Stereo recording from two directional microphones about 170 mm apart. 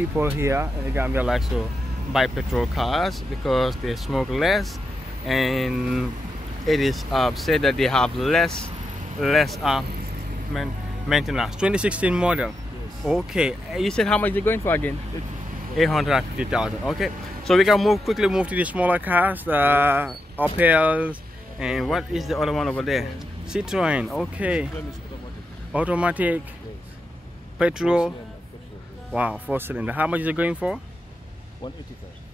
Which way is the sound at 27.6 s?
5° right (ahead or behind).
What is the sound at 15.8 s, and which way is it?
Speech, centre (ahead or behind).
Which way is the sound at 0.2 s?
15° right (ahead or behind).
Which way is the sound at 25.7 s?
10° right (ahead or behind).